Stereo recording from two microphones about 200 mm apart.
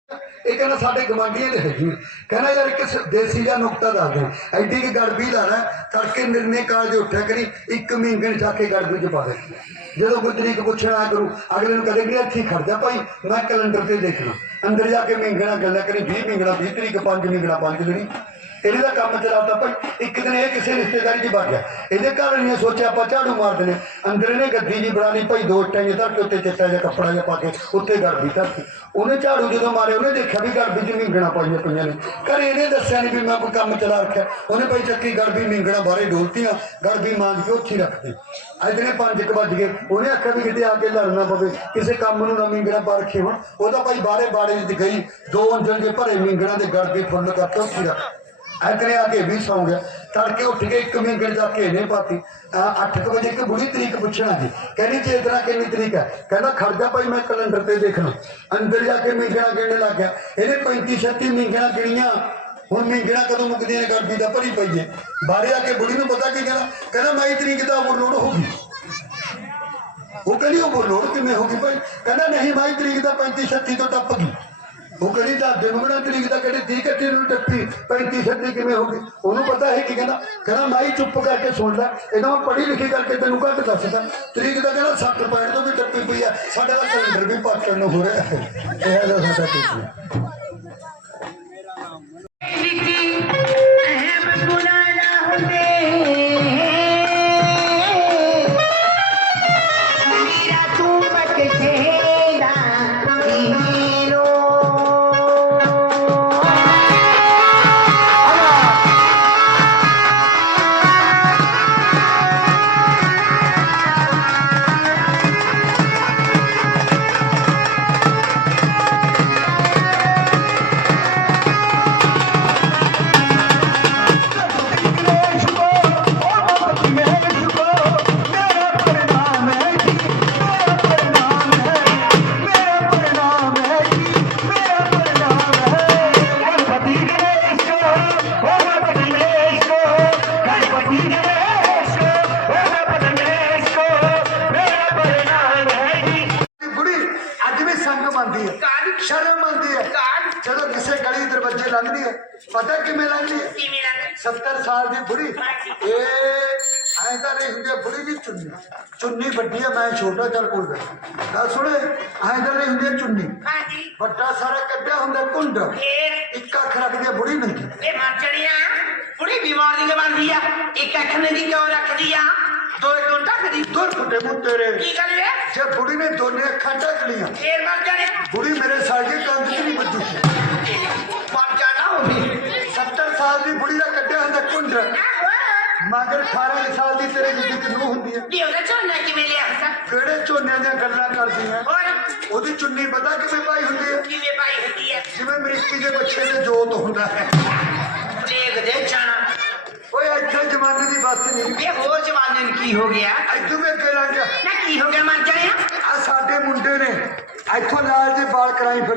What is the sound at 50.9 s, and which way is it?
A man's voice, 50° left (ahead or behind).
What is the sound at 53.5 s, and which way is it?
A man's voice, 30° left (ahead or behind).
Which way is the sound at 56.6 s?
55° left (ahead or behind).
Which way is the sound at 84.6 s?
30° right (ahead or behind).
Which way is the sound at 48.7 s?
45° left (ahead or behind).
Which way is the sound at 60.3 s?
30° right (ahead or behind).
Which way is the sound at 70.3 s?
40° right (ahead or behind).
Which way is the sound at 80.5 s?
35° left (ahead or behind).